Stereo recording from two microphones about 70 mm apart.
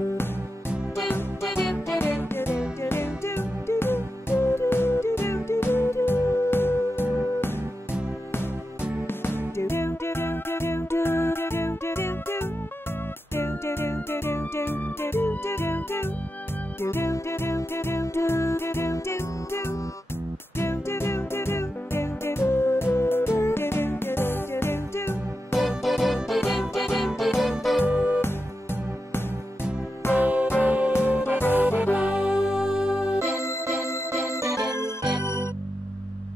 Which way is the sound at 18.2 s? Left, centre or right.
Left.